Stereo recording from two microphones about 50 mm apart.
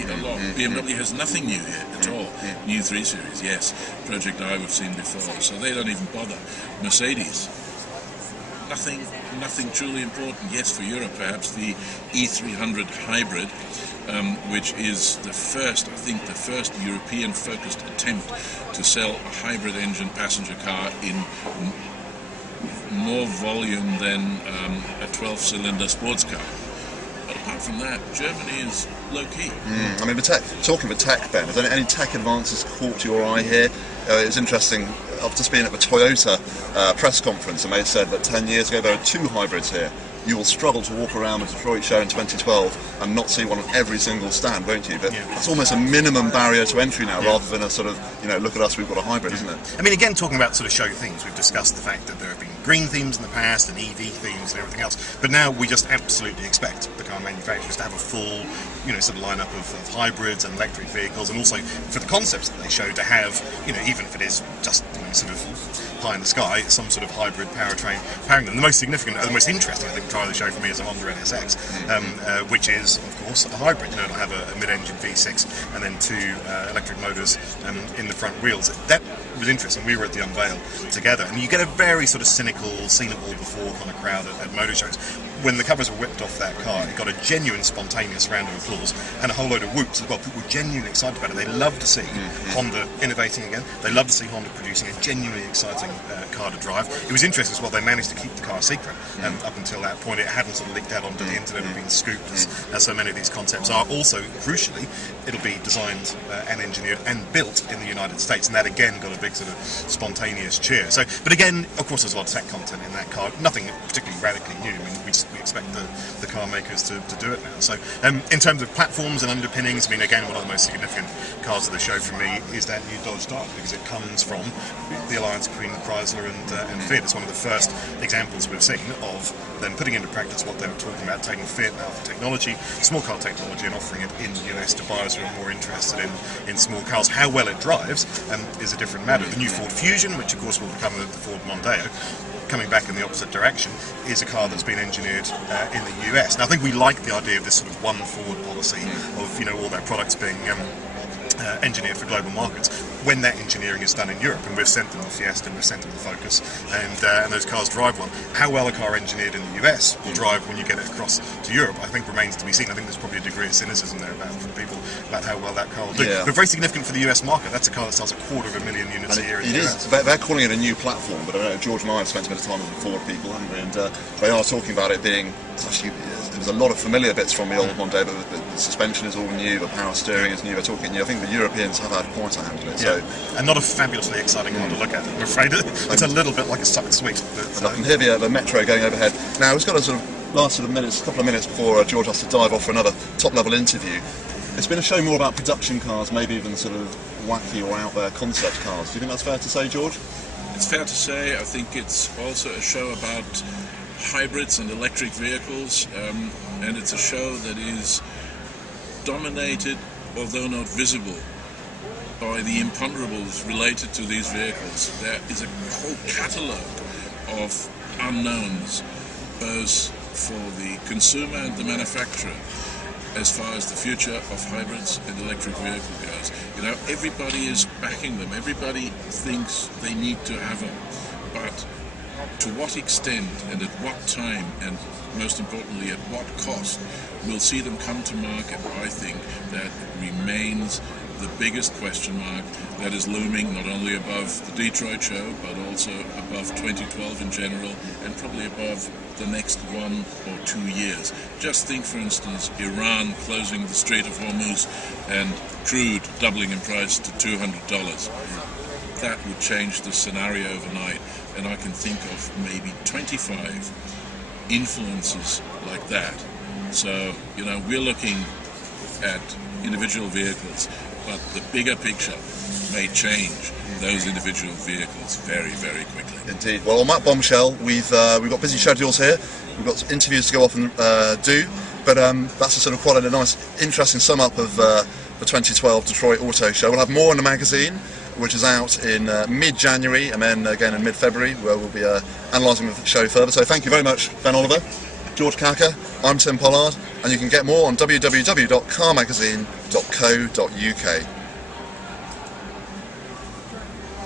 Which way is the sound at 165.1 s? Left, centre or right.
Centre.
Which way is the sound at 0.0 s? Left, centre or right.
Centre.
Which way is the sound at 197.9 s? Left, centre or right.
Centre.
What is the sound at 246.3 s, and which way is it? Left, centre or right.
Speech, centre.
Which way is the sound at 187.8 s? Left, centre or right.
Centre.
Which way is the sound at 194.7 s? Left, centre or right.
Centre.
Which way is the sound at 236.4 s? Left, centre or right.
Centre.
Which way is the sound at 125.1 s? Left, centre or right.
Centre.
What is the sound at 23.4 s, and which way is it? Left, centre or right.
Speech, centre.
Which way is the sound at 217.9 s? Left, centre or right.
Centre.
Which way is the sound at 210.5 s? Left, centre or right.
Centre.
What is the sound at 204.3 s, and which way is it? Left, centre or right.
Speech, centre.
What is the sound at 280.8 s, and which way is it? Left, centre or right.
A man's voice, centre.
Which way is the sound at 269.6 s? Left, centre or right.
Centre.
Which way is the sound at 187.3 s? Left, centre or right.
Centre.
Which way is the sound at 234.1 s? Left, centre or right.
Centre.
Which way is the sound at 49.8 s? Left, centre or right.
Centre.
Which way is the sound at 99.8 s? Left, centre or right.
Centre.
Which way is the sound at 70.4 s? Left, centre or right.
Left.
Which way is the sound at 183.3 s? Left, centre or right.
Centre.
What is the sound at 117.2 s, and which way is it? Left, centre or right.
Speech, centre.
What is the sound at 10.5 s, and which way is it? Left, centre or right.
A man's voice, centre.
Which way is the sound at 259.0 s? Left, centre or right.
Centre.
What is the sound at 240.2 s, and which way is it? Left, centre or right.
Speech, centre.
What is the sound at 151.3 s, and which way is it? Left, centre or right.
Speech, centre.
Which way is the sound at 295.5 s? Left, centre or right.
Centre.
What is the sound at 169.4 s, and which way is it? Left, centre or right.
Speech, centre.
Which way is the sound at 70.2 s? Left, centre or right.
Centre.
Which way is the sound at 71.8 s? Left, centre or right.
Centre.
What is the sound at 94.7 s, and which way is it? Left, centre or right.
A man's voice, centre.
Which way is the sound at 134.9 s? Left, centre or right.
Centre.